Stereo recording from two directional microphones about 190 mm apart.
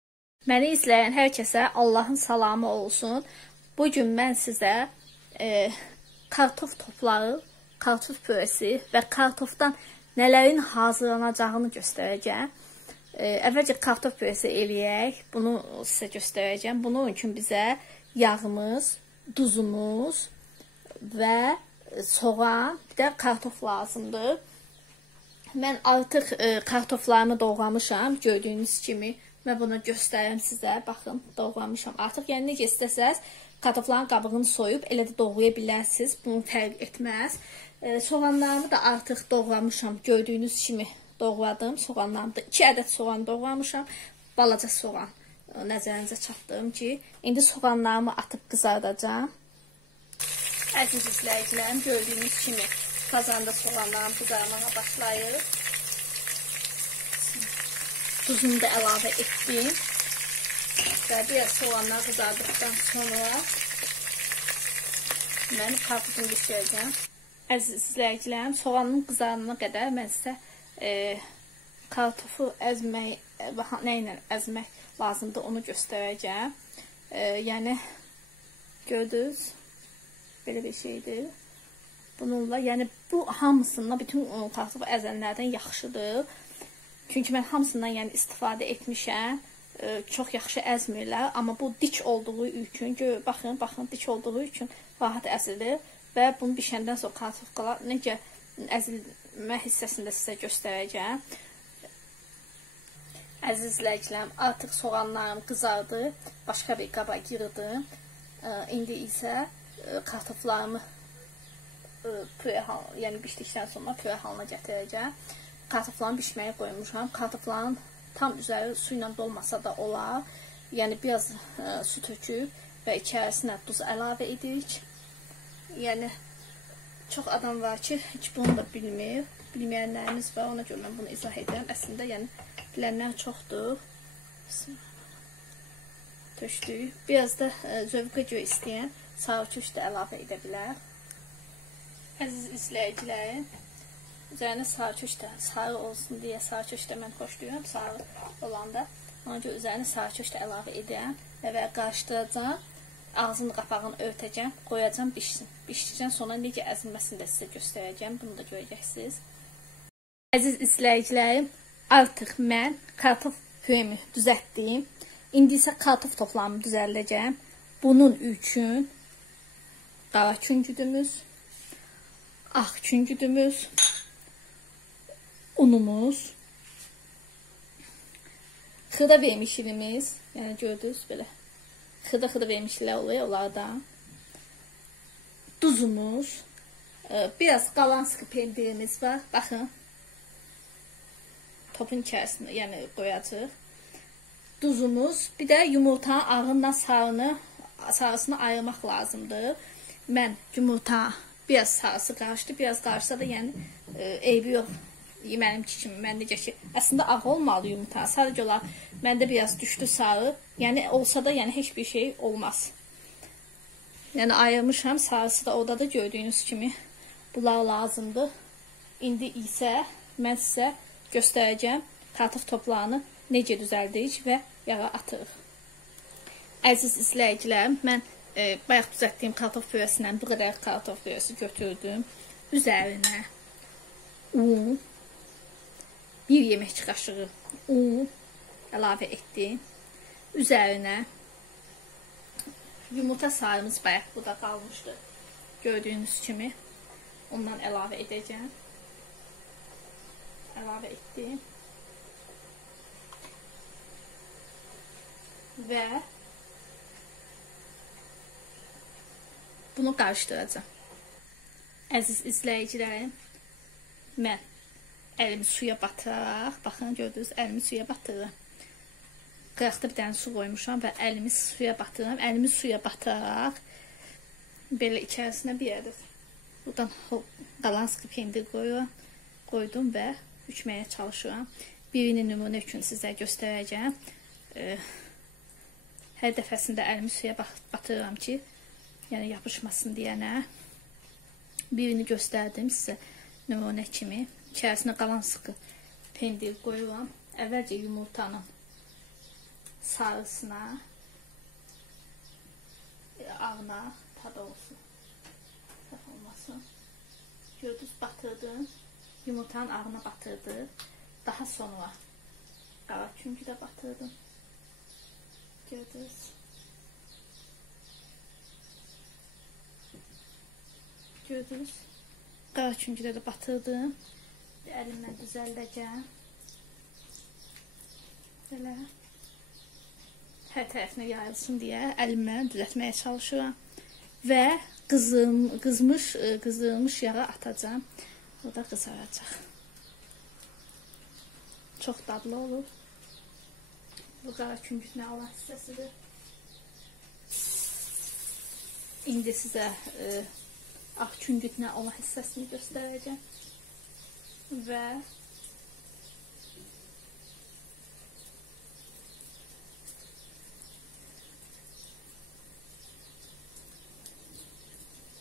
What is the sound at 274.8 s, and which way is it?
Speech, 50° left (ahead or behind).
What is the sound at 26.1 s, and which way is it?
Speech, centre (ahead or behind).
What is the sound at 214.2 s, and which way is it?
A woman's voice, 45° left (ahead or behind).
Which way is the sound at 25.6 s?
20° left (ahead or behind).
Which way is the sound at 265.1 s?
55° left (ahead or behind).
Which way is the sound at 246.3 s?
45° left (ahead or behind).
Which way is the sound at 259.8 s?
55° left (ahead or behind).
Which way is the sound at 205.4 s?
55° left (ahead or behind).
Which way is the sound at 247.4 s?
60° left (ahead or behind).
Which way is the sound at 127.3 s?
45° left (ahead or behind).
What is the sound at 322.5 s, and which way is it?
A woman's voice, 45° left (ahead or behind).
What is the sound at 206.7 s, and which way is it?
A woman's voice, 30° left (ahead or behind).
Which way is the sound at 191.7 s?
35° left (ahead or behind).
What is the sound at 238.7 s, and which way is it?
Speech, 55° left (ahead or behind).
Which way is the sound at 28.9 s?
55° left (ahead or behind).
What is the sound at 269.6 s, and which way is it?
Speech, 55° left (ahead or behind).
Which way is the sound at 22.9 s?
15° left (ahead or behind).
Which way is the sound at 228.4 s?
40° left (ahead or behind).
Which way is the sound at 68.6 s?
5° left (ahead or behind).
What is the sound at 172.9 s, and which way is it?
Speech, 30° left (ahead or behind).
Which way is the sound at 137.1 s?
35° left (ahead or behind).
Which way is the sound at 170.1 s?
30° left (ahead or behind).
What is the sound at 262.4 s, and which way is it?
Speech, 50° left (ahead or behind).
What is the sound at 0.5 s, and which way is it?
A woman's voice, 5° left (ahead or behind).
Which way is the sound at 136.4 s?
45° left (ahead or behind).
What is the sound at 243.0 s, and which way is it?
Speech, 55° left (ahead or behind).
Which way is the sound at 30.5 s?
25° left (ahead or behind).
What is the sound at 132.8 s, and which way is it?
Speech, 35° left (ahead or behind).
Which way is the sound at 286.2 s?
55° left (ahead or behind).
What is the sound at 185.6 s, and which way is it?
A woman's voice, 60° left (ahead or behind).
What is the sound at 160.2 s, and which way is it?
A woman's voice, centre (ahead or behind).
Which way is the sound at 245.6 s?
55° left (ahead or behind).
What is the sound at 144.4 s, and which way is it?
A woman's voice, 30° left (ahead or behind).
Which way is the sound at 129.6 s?
40° left (ahead or behind).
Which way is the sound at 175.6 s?
30° left (ahead or behind).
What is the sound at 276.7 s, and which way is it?
Speech, 50° left (ahead or behind).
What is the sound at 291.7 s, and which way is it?
Speech, 50° left (ahead or behind).